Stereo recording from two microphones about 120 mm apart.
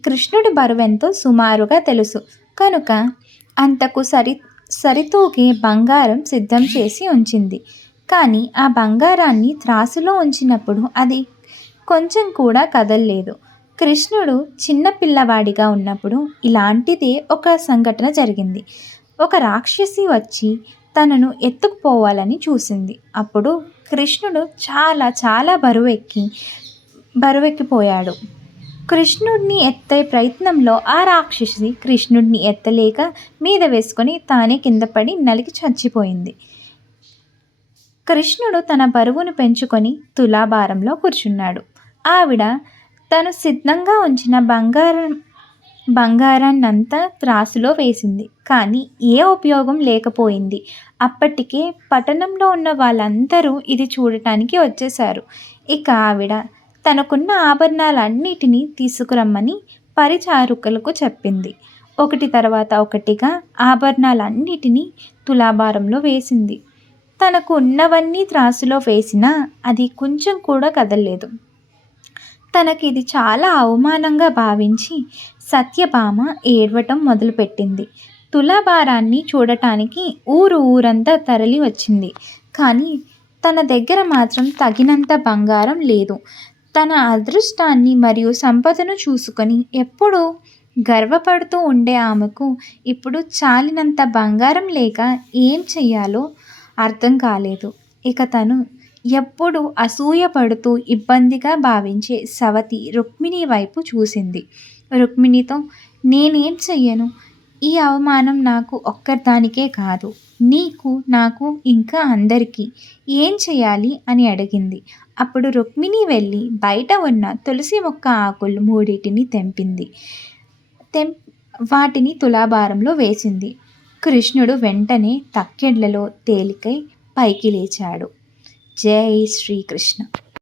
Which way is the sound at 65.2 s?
15° left (ahead or behind).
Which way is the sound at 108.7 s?
25° left (ahead or behind).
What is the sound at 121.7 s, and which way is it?
A woman's voice, 30° left (ahead or behind).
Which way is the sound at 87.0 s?
35° left (ahead or behind).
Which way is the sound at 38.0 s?
20° left (ahead or behind).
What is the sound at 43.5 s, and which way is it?
A woman's voice, 20° left (ahead or behind).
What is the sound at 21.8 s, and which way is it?
Speech, 25° left (ahead or behind).